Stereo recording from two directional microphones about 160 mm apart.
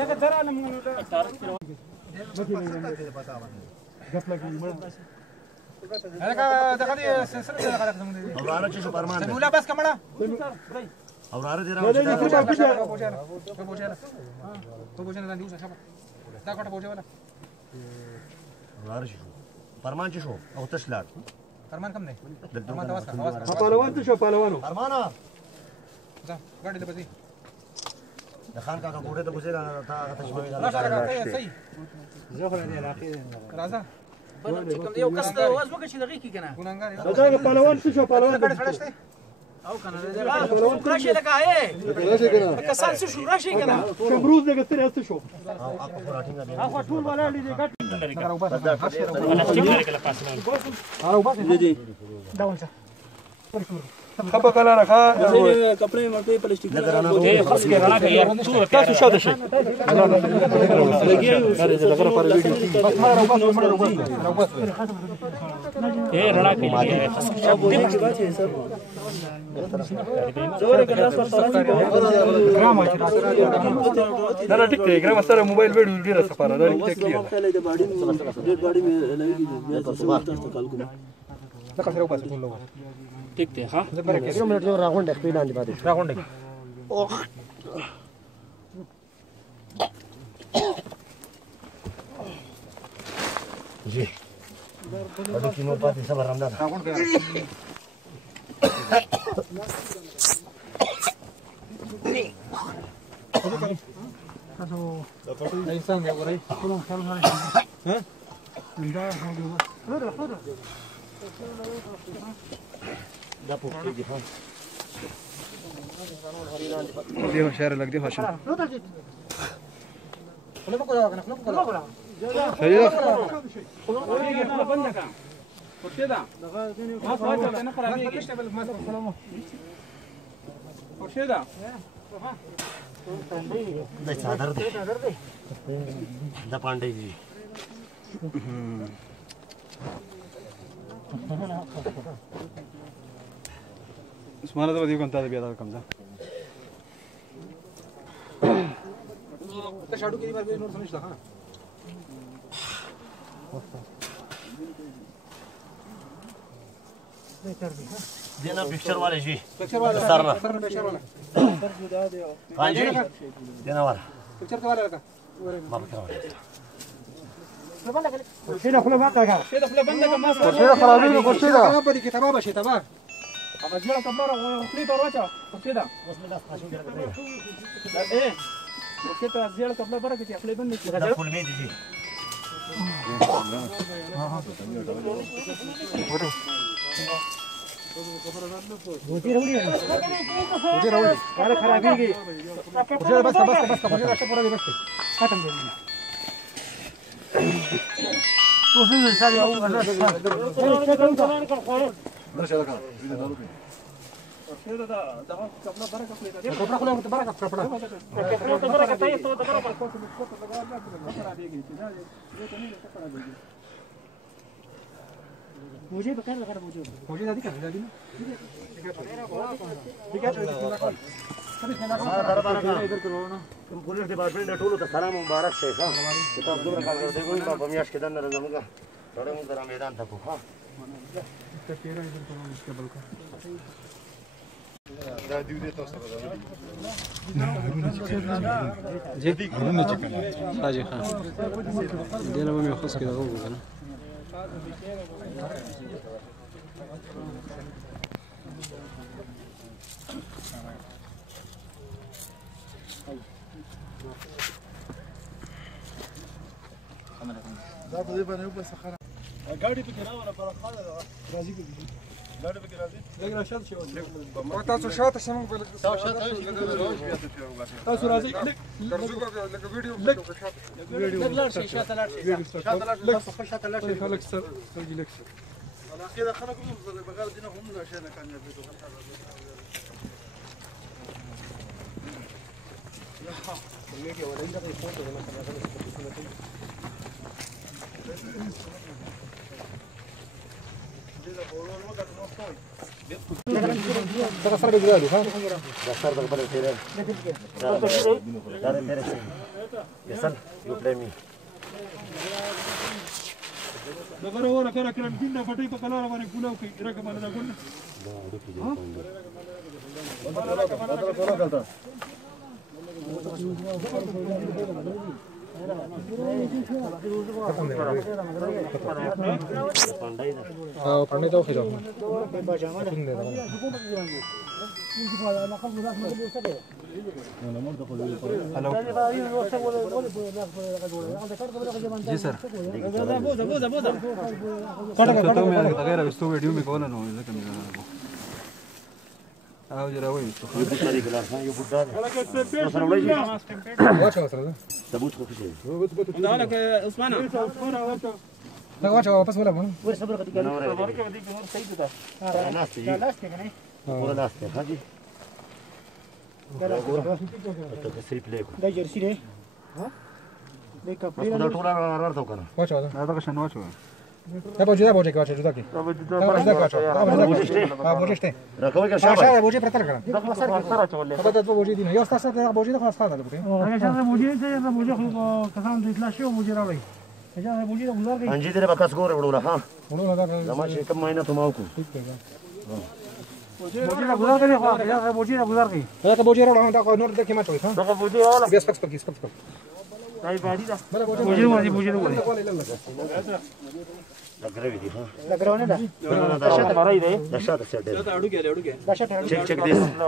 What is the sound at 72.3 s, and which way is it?
A man's voice, 40° right (ahead or behind).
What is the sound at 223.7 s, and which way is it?
Speech, 25° left (ahead or behind).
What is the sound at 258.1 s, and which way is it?
Speech, 10° right (ahead or behind).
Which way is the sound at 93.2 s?
20° right (ahead or behind).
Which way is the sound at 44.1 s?
60° left (ahead or behind).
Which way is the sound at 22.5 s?
10° right (ahead or behind).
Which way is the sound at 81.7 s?
30° right (ahead or behind).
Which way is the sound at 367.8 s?
60° left (ahead or behind).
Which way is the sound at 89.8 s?
10° right (ahead or behind).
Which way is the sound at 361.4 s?
10° left (ahead or behind).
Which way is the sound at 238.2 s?
5° left (ahead or behind).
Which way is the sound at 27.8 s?
45° left (ahead or behind).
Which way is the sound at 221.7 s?
10° right (ahead or behind).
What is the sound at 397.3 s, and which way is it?
Speech, 10° left (ahead or behind).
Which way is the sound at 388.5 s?
85° left.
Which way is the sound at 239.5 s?
40° right (ahead or behind).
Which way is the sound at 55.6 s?
40° left (ahead or behind).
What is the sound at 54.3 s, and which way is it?
Speech, 15° right (ahead or behind).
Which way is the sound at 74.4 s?
10° right (ahead or behind).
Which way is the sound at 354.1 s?
10° right (ahead or behind).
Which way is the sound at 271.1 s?
30° left (ahead or behind).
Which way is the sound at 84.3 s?
10° right (ahead or behind).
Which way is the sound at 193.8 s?
55° right (ahead or behind).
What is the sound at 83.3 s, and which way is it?
Speech, 50° right (ahead or behind).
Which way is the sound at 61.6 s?
30° right (ahead or behind).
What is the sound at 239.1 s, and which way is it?
Speech, 5° right (ahead or behind).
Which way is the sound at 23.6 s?
60° left (ahead or behind).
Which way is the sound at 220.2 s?
45° right (ahead or behind).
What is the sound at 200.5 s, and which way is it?
Speech, 35° right (ahead or behind).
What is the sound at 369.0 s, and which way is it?
Speech, 55° left (ahead or behind).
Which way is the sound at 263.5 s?
35° left (ahead or behind).